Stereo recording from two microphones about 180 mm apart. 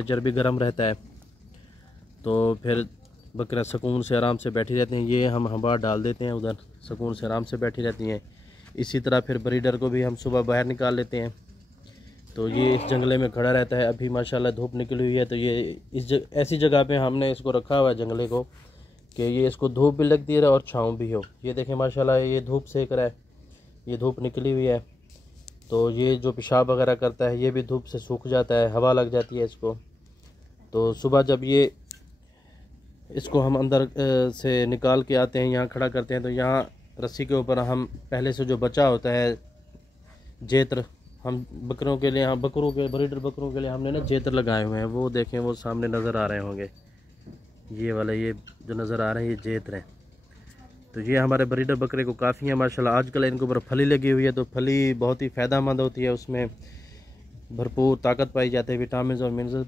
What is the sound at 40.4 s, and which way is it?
Speech, 20° left (ahead or behind).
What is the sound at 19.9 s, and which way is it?
Speech, 10° left (ahead or behind).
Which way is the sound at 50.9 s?
10° right (ahead or behind).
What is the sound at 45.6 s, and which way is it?
Speech, 10° right (ahead or behind).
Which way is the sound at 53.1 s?
10° left (ahead or behind).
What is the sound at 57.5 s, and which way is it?
Speech, 15° left (ahead or behind).